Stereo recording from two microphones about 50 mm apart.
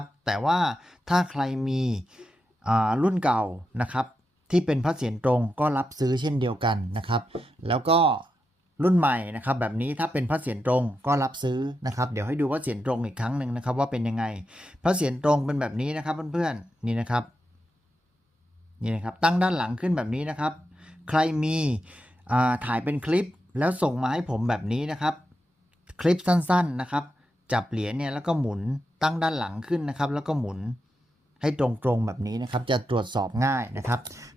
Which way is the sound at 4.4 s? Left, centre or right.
Centre.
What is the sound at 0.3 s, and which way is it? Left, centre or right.
Speech, centre.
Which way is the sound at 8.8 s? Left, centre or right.
Right.